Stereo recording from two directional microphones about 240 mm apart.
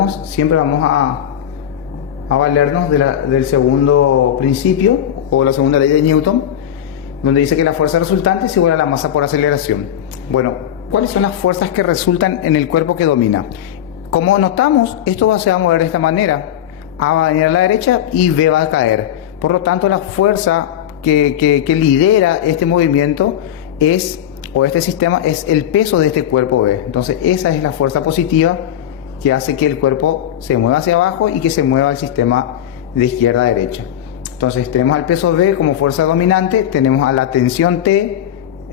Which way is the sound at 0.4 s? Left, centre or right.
Left.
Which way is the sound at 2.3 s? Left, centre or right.
Left.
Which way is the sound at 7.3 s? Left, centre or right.
Left.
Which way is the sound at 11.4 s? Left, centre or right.
Left.